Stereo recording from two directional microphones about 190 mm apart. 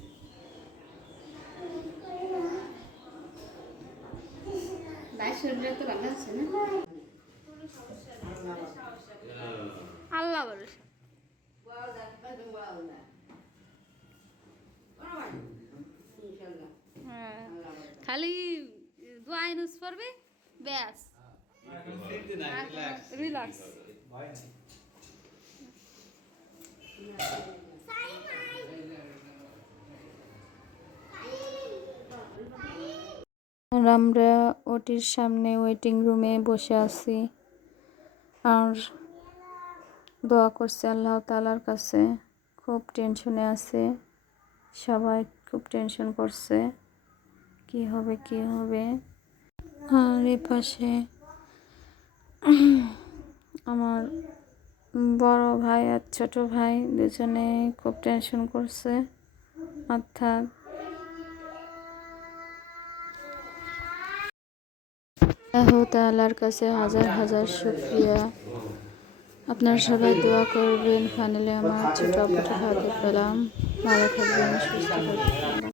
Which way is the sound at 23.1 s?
10° right (ahead or behind).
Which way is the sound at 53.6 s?
25° left (ahead or behind).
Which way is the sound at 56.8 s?
25° left (ahead or behind).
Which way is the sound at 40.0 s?
35° left (ahead or behind).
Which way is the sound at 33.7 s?
35° left (ahead or behind).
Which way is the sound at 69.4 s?
35° left (ahead or behind).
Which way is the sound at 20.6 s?
30° right (ahead or behind).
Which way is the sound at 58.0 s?
25° left (ahead or behind).